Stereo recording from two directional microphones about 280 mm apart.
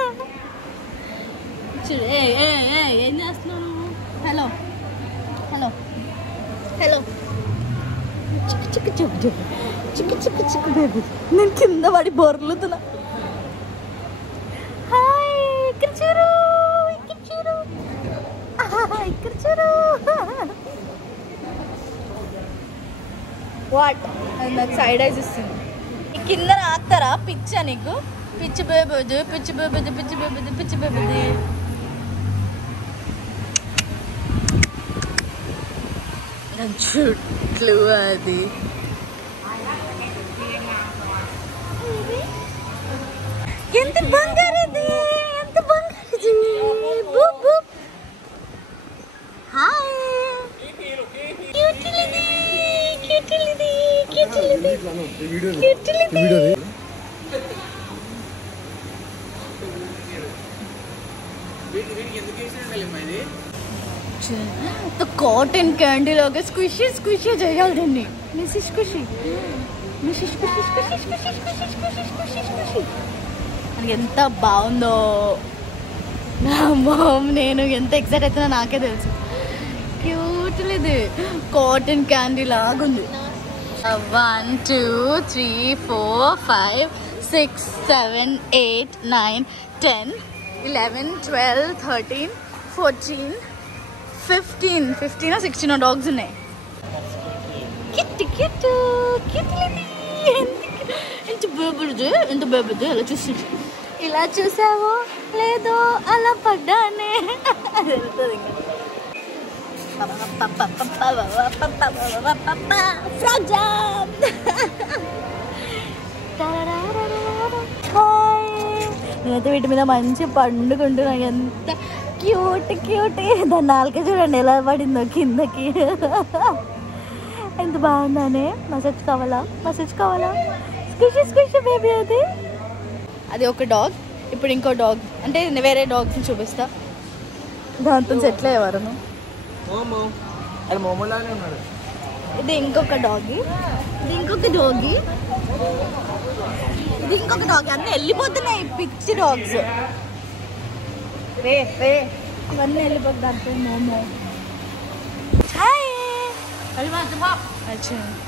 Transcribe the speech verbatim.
ఏం చేస్తున్నావు నువ్వు? హలో హలో హలో చిక్కు చిక్కు చిక్కు చిక్కు చిక్కు చిక్కు చిక్కు బేబీ, నేను కింద పడి బొర్లుతున్నా. హాయ్ ఇక్కడ చూడు, ఇక్కడ చూడు, ఇక్కడ చూడు. వాట్ నాకు సైడ్ ఐజ్ ఇస్తుంది. కింద ఆగుతారా? పిచ్చా నీకు? పిచ్చి బేబోదు, పిచ్చి బేబోదు, పిచ్చి బేబోదు, పిచ్చి బేబోది. చుట్లు అది ఎంత బంగారది, ఎంత బంగారది. హాయ్ క్యూట్లిది, క్యూట్లిది, క్యూట్లిది, క్యూట్లిది. కాటన్ క్యాండీ లాగా స్క్విషీ స్క్విషీ చేయాలి దీన్ని. Missy స్క్విషీ, Missy స్క్విషీ, స్క్విషీ స్క్విషీ, స్క్విషీ స్క్విషీ, స్క్విషీ స్క్విషీ. అది ఎంత బాగుందో. నా మామ్ నేను ఎంత ఎక్సైట్ అవుతున్నా నాకే తెలుసు. క్యూట్లీ ఇది కాటన్ క్యాండీ లాగా ఉంది. One two three four five six seven eight nine ten eleven twelve thirteen fourteen fifteen fifteen sixteen dogs ఉన్నాయి. కిట్ కిట్ కిట్లిది ఎంత బేబుది, ఎంత బేబుది. అలా చూసి ఇలా చూసావో లేదో అలా పడ్డానే. అది వెళ్తుంది ఇంకా. Frock jam. నేనైతే వీటి మీద మంచి పండుకుంటున్నాను. ఎంత క్యూట్ క్యూట్. దాని నాలుక చూడండి ఎలా పడిందో కిందకి. ఎంత బాగుందానే. మసాజ్ కావాలా, మసాజ్ కావాలా. స్క్విషీ స్క్విషీ బేబీ. అది అది ఒక డాగ్. ఇప్పుడు ఇంకో డాగ్ అంటే వేరే డాగ్స్ని చూపిస్తా. దాంతో సెటిల్ అయ్యేవారు. ఇది ఇంకొక డాగి, ఇది ఇంకొక డాగి, ఇది ఇంకొక డాగి. అన్నీ వెళ్ళిపోతున్నాయి పిచ్చి డాగ్స్. రే రే ఇవన్నీ వెళ్ళిపోతుంది. దాంతో మోమో. హాయ్.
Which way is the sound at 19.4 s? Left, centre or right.
Centre.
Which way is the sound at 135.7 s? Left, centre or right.
Centre.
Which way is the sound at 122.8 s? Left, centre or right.
Centre.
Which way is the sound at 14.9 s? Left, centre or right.
Centre.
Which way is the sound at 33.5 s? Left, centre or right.
Centre.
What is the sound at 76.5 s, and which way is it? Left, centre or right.
Speech, centre.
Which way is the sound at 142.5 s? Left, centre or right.
Centre.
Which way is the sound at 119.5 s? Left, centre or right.
Centre.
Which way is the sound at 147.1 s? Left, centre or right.
Centre.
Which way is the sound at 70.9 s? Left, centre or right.
Centre.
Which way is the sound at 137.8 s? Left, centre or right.
Centre.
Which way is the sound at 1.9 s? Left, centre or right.
Centre.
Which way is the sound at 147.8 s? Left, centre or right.
Centre.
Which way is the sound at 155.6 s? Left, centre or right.
Centre.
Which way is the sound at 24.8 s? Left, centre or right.
Centre.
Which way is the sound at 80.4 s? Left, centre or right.
Centre.